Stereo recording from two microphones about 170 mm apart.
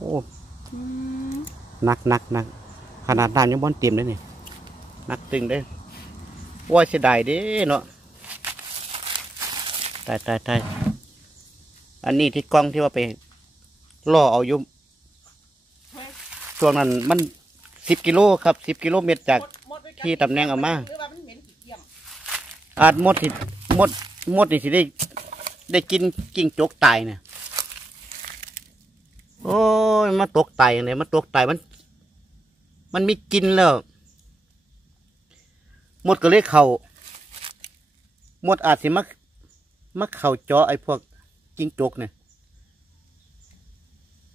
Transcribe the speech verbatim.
โอ้หนักหนักหนักขนาดน้ำยังบอนเตรียมเลยนี่หนักตึงได้ว่าเสียดายเด้เนาะตายตายตายอันนี้ที่กล้องที่ว่าไปล่อเอายุ่มช่วงนั้นมันสิบกิโลครับสิบกิโลเมตรจากที่ตำแหน่งเอามาอาจมดที่มดมดนี่สิได้ได้กินกิ้งจกตายเนี่ยโอ้ยมันตกไตเนี่ยมันตกไตมันมันมีกินแล้วมดก็เลยเข่ามดอาจสิมักมักเข่าจ่อไอ้พวกกิ้งจกเนี่ย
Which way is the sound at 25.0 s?
45° right (ahead or behind).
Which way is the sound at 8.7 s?
35° right (ahead or behind).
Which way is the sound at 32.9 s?
5° right (ahead or behind).